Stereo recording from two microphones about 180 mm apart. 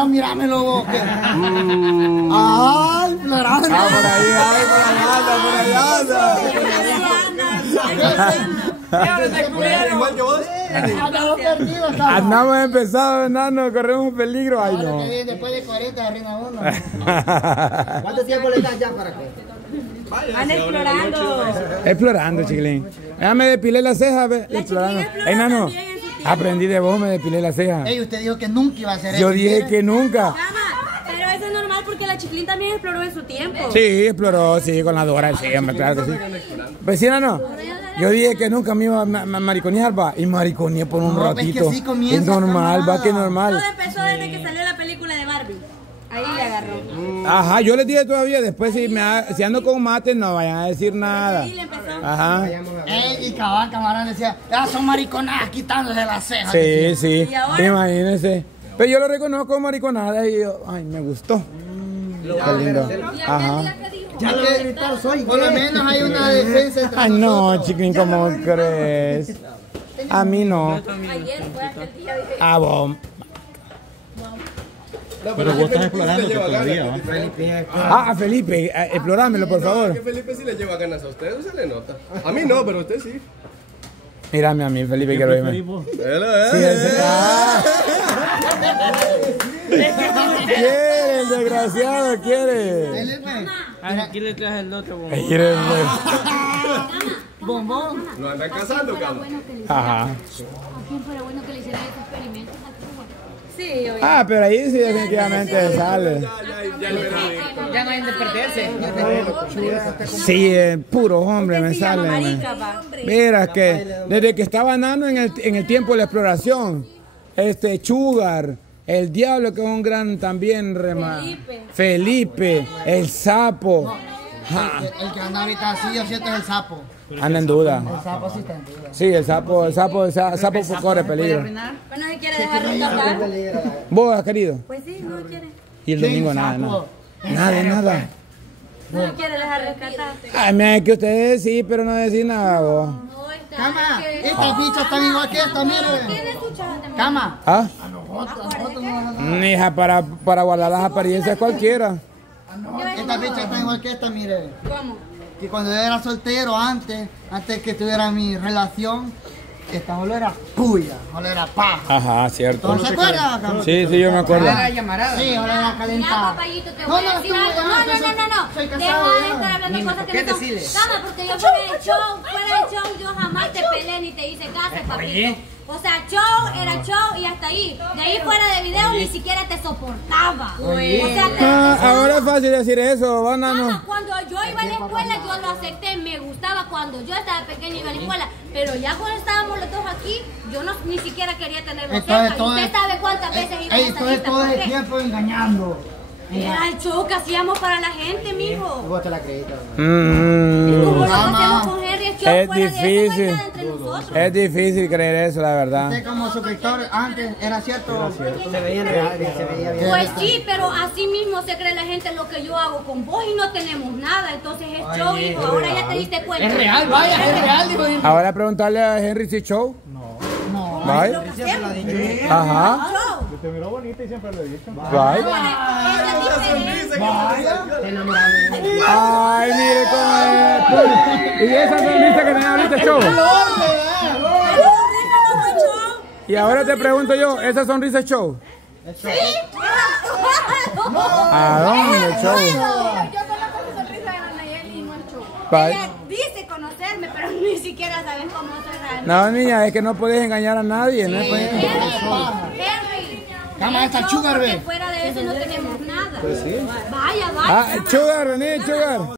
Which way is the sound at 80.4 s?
75° right (ahead or behind).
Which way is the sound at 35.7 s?
35° right (ahead or behind).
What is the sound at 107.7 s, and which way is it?
Speech, 60° left (ahead or behind).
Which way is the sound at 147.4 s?
20° right (ahead or behind).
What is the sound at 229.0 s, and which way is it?
Speech, 15° right (ahead or behind).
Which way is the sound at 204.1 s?
20° right (ahead or behind).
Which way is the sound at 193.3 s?
15° right (ahead or behind).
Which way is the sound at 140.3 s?
35° right (ahead or behind).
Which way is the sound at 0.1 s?
5° right (ahead or behind).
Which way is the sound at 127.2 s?
25° right (ahead or behind).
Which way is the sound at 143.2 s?
50° left (ahead or behind).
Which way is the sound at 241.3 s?
15° right (ahead or behind).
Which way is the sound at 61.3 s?
40° right (ahead or behind).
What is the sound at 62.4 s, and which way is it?
Speech, 25° right (ahead or behind).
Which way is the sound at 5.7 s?
20° right (ahead or behind).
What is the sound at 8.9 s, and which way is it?
A man's voice, 10° right (ahead or behind).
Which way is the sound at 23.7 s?
40° right (ahead or behind).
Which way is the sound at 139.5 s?
10° right (ahead or behind).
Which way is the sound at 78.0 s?
40° right (ahead or behind).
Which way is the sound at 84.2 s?
15° right (ahead or behind).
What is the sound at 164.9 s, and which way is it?
Speech, 10° right (ahead or behind).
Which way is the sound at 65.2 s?
70° left (ahead or behind).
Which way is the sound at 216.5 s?
30° right (ahead or behind).